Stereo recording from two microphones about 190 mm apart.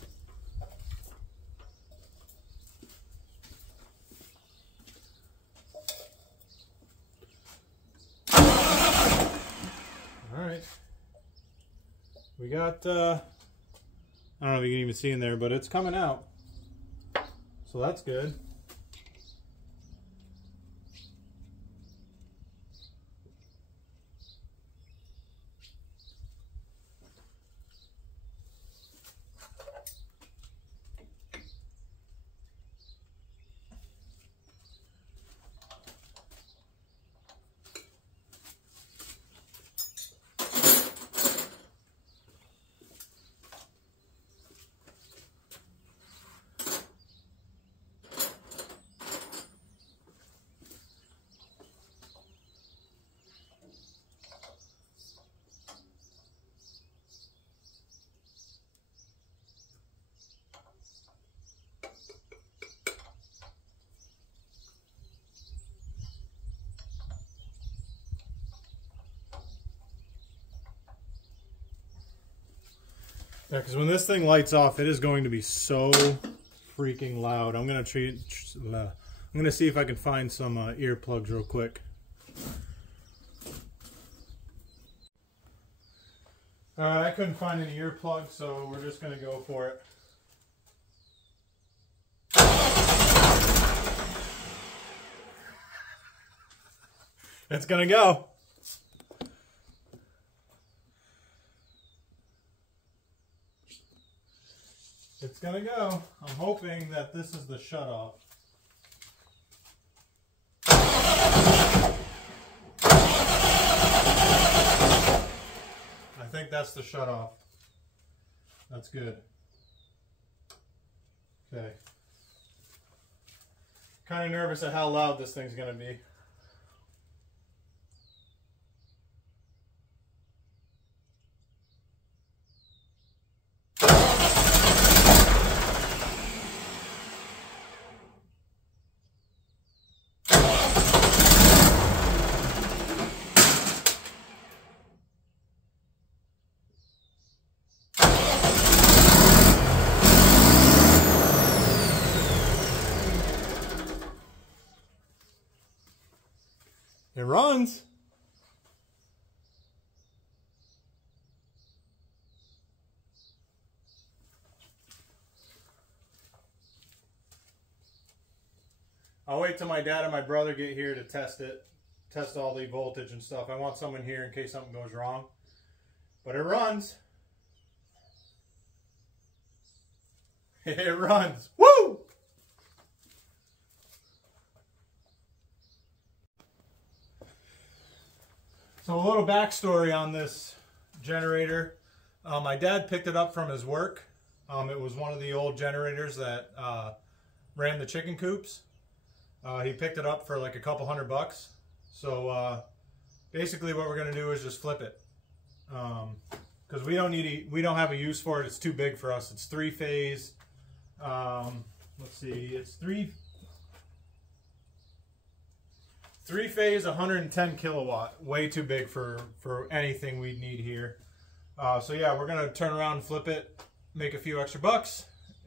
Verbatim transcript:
All right. We got, uh, I don't know if you can even see in there, but it's coming out. So that's good. Yeah, because when this thing lights off, it is going to be so freaking loud. I'm gonna treat. Uh, I'm gonna see if I can find some uh, earplugs real quick. All right, I couldn't find any earplugs, so we're just gonna go for it. It's gonna go. It's gonna go. I'm hoping that this is the shutoff. I think that's the shutoff. That's good. Okay. Kind of nervous at how loud this thing's gonna be. It runs. I'll wait till my dad and my brother get here to test it, test all the voltage and stuff. I want someone here in case something goes wrong. But it runs. It runs. Woo! So a little backstory on this generator. Uh, my dad picked it up from his work. Um, it was one of the old generators that uh, ran the chicken coops. Uh, he picked it up for like a couple hundred bucks. So uh, basically what we're going to do is just flip it. Um, because we don't need a, we don't have a use for it. It's too big for us. It's three phase. Um, let's see. It's three... Three phase, one hundred ten kilowatt, way too big for, for anything we'd need here. Uh, so yeah, we're gonna turn around and flip it, make a few extra bucks,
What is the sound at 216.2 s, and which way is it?
Speech, centre (ahead or behind).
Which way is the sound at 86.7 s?
30° left (ahead or behind).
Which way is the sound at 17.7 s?
25° left (ahead or behind).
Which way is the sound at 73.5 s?
35° left (ahead or behind).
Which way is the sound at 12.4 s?
25° left (ahead or behind).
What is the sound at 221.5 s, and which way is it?
Speech, 5° left (ahead or behind).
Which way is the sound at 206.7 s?
Centre (ahead or behind).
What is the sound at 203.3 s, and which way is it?
Speech, centre (ahead or behind).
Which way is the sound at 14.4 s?
45° left (ahead or behind).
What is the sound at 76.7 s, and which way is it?
Speech, 35° left (ahead or behind).